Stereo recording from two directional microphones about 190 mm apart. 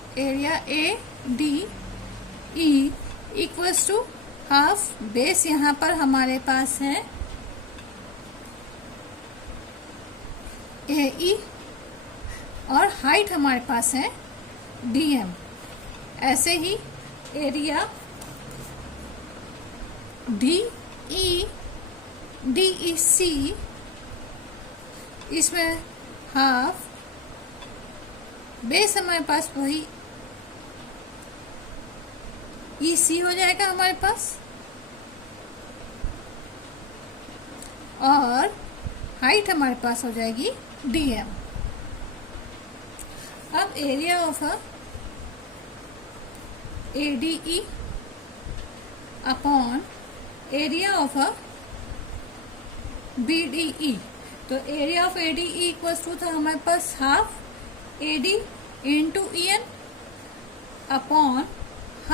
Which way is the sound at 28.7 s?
50° left (ahead or behind).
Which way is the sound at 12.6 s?
50° left (ahead or behind).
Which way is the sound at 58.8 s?
55° left (ahead or behind).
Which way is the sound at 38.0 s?
55° left (ahead or behind).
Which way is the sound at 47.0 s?
55° left (ahead or behind).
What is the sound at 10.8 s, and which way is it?
A woman's voice, 50° left (ahead or behind).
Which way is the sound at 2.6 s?
50° left (ahead or behind).